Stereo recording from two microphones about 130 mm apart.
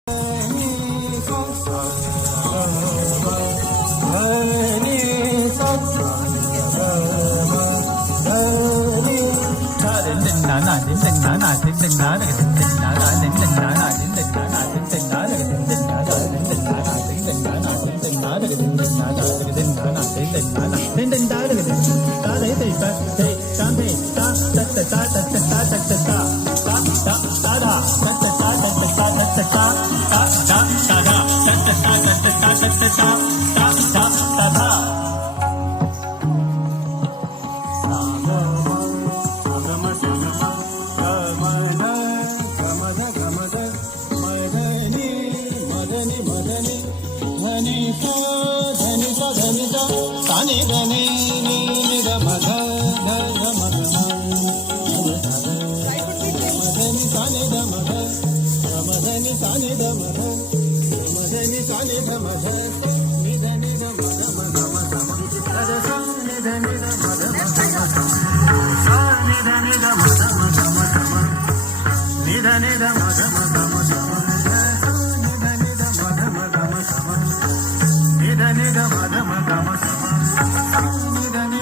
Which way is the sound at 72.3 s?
30° right (ahead or behind).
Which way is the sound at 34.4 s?
35° right (ahead or behind).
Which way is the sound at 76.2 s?
35° right (ahead or behind).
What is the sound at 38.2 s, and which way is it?
Music, 45° right (ahead or behind).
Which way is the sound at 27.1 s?
35° right (ahead or behind).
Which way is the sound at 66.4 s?
35° right (ahead or behind).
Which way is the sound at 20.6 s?
25° right (ahead or behind).